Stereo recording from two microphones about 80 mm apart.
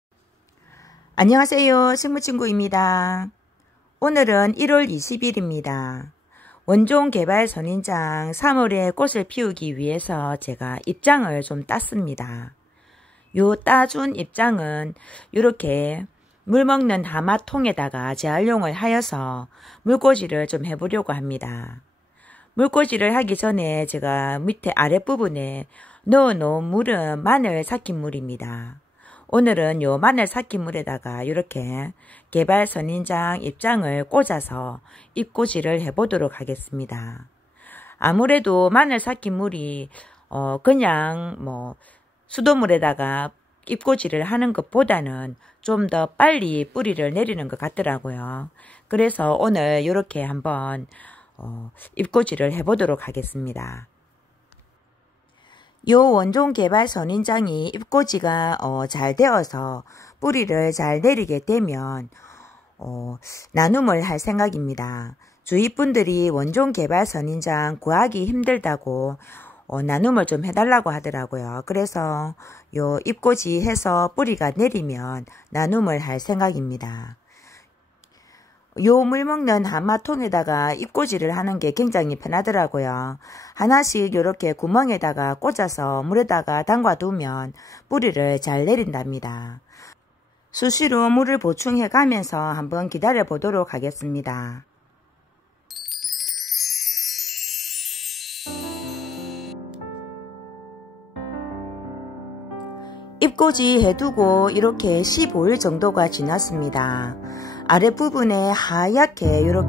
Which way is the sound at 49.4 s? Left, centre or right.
Centre.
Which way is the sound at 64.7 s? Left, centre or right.
Left.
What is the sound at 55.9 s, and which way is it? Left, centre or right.
A woman's voice, left.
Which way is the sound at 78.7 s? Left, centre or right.
Left.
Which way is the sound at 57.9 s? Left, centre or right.
Left.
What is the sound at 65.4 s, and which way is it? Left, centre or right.
Speech, left.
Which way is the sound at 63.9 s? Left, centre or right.
Left.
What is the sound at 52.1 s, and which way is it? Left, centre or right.
A woman's voice, centre.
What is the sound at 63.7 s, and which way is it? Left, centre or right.
Speech, left.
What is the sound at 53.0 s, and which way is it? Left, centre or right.
Speech, left.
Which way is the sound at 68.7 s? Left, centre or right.
Left.